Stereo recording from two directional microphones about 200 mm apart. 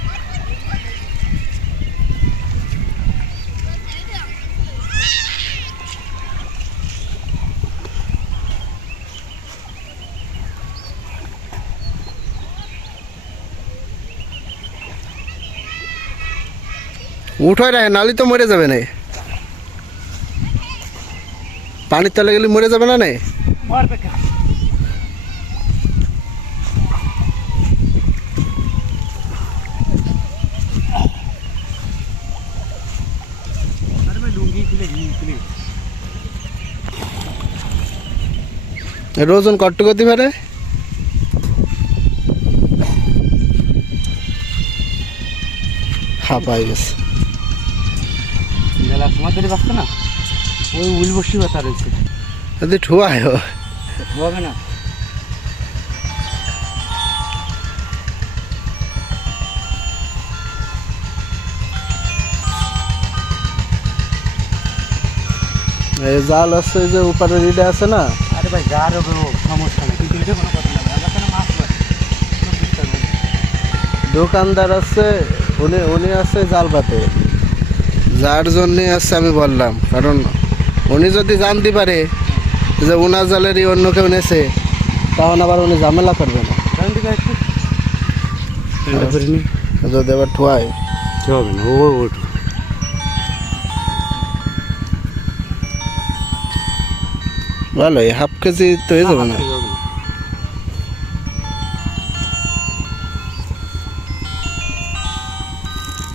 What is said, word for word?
উঠায় রাখে, নালি তো মরে যাবে না, পানির তলে গেলে মরে যাবে না। নাই ওজন কত করতে পারে? হাঁপাই গেছে তোমার ধরে বাঁচতে না, ওই উল বসি কথা রয়েছে যদি ঠুয়ায় ঠুয়াবে না। জাল আছে যে উপরে রিডে আছে না। আরে ভাই যার সমস্যা নেই, কিন্তু এটা কোনো কথা না, মাছ দোকানদার আছে, উনি উনি আছে জাল পাতে, যার জন্যে আছে আমি বললাম। কারণ উনি যদি জানতে পারে যে ওনার জালেরই অন্য কেউ নেছে, তখন আবার উনি ঝামেলা করবে না। যদি আবার ঠোয়ায় হবে না, ও ভালোই হাফ কেজি তো হয়ে যাবে না।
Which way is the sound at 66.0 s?
20° left (ahead or behind).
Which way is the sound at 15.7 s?
45° left (ahead or behind).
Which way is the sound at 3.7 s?
45° left (ahead or behind).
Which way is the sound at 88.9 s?
10° left (ahead or behind).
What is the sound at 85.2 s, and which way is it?
Speech, 25° left (ahead or behind).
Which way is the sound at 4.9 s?
50° left (ahead or behind).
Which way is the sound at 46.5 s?
25° left (ahead or behind).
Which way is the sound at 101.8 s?
15° right (ahead or behind).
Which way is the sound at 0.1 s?
50° left (ahead or behind).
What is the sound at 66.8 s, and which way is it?
Speech, 10° left (ahead or behind).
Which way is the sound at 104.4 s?
5° right (ahead or behind).